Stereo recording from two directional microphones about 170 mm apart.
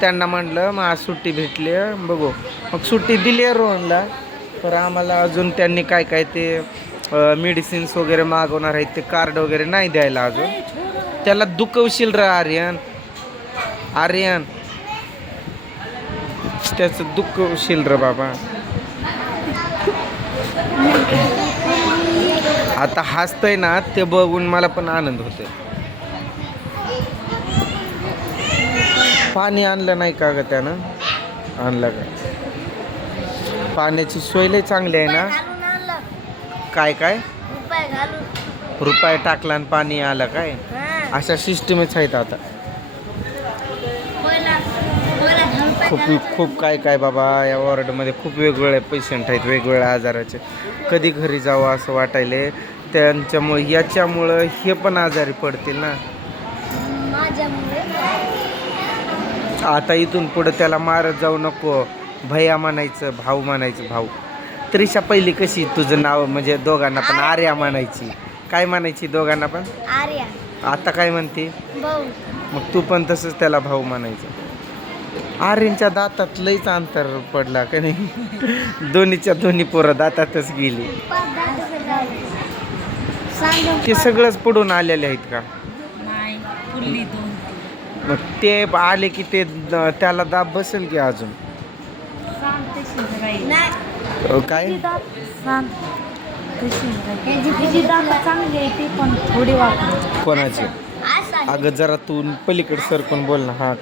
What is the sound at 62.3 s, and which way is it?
Speech, 15° left (ahead or behind).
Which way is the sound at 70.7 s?
10° left (ahead or behind).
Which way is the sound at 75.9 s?
30° left (ahead or behind).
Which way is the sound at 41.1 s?
15° left (ahead or behind).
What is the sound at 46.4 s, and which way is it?
Speech, 30° left (ahead or behind).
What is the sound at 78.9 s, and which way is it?
Speech, 15° left (ahead or behind).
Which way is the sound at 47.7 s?
10° left (ahead or behind).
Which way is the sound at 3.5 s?
30° left (ahead or behind).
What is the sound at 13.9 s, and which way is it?
Speech, 5° left (ahead or behind).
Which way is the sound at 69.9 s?
5° right (ahead or behind).